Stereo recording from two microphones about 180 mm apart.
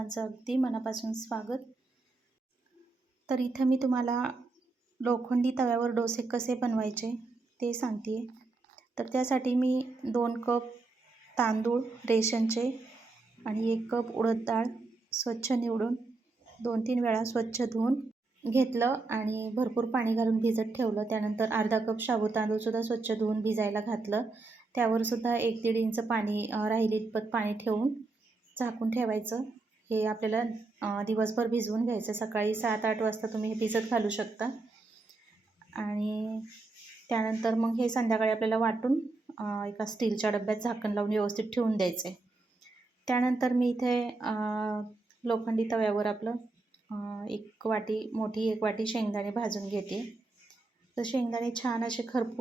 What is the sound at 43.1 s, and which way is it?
Speech, centre (ahead or behind).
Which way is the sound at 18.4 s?
15° right (ahead or behind).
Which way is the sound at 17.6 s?
10° left (ahead or behind).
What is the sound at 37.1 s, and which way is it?
Speech, 5° left (ahead or behind).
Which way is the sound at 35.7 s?
5° left (ahead or behind).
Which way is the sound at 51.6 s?
5° left (ahead or behind).